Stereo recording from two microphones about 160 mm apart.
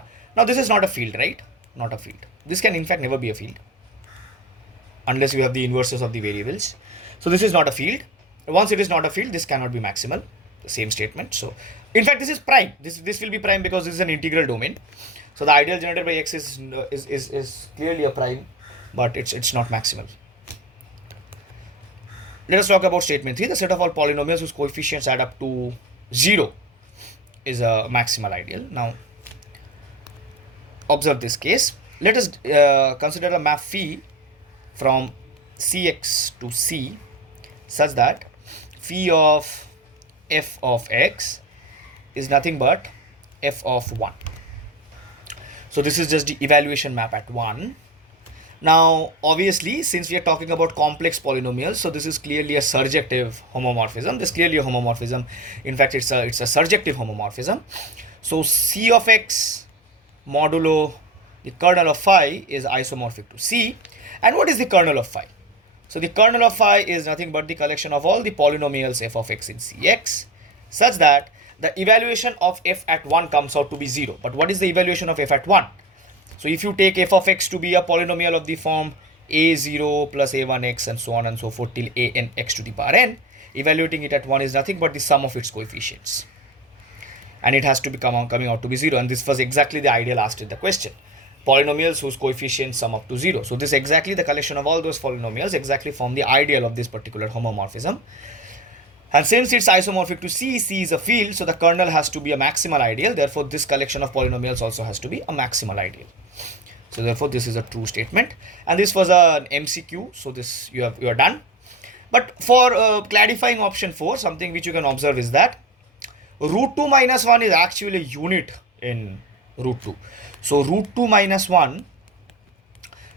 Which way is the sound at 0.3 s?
55° right (ahead or behind).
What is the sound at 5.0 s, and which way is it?
Speech, 55° right (ahead or behind).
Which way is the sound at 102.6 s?
55° right (ahead or behind).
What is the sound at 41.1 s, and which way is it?
Speech, 55° right (ahead or behind).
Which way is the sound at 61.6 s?
55° right (ahead or behind).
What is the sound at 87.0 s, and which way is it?
Speech, 55° right (ahead or behind).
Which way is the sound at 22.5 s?
50° right (ahead or behind).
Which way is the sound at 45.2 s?
50° right (ahead or behind).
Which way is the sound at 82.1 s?
55° right (ahead or behind).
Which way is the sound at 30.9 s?
55° right (ahead or behind).